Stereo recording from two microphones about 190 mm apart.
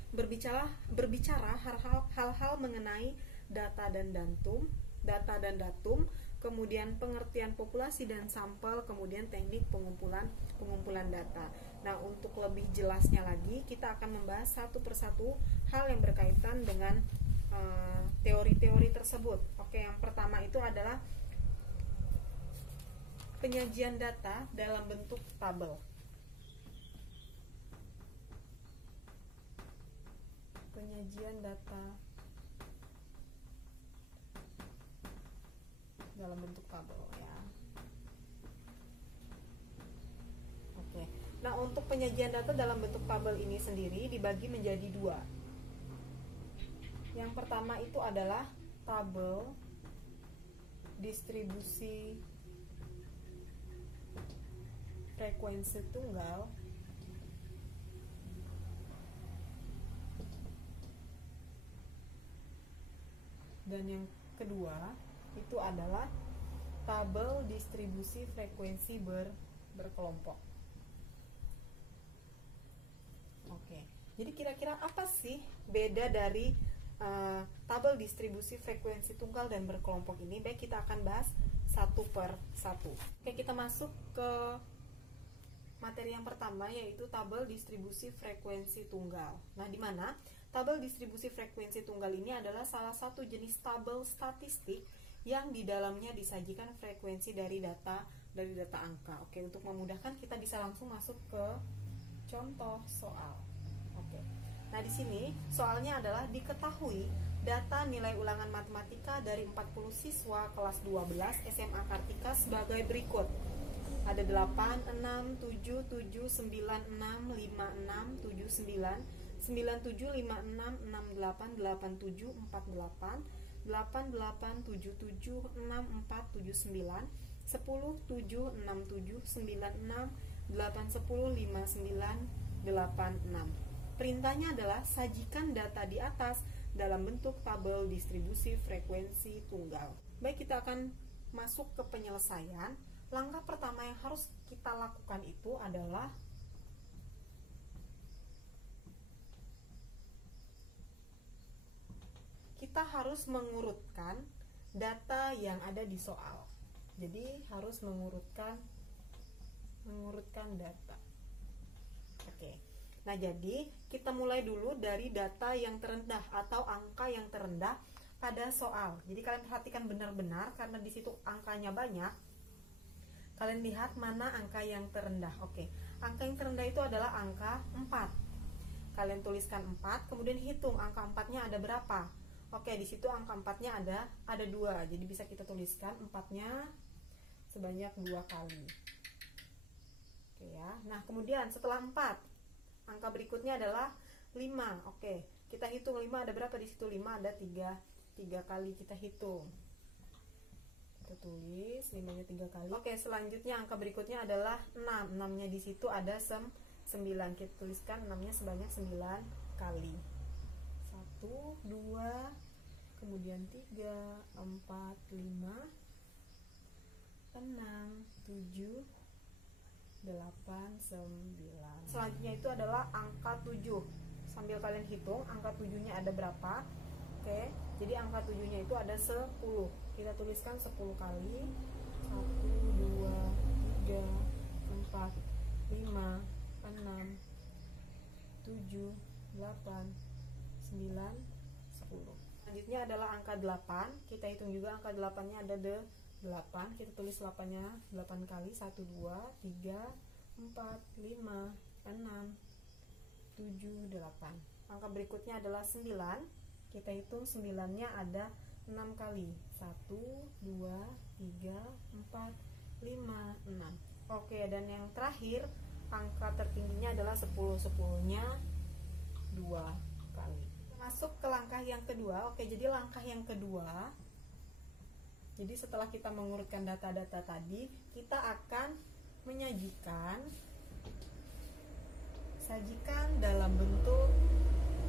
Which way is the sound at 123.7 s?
50° right (ahead or behind).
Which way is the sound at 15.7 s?
50° right (ahead or behind).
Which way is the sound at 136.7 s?
50° right (ahead or behind).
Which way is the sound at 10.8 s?
55° right (ahead or behind).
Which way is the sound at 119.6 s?
50° right (ahead or behind).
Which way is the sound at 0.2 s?
50° right (ahead or behind).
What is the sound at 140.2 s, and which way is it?
A woman's voice, 50° right (ahead or behind).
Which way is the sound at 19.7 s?
55° right (ahead or behind).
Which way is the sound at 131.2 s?
50° right (ahead or behind).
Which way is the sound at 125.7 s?
45° right (ahead or behind).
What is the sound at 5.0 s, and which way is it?
A woman's voice, 55° right (ahead or behind).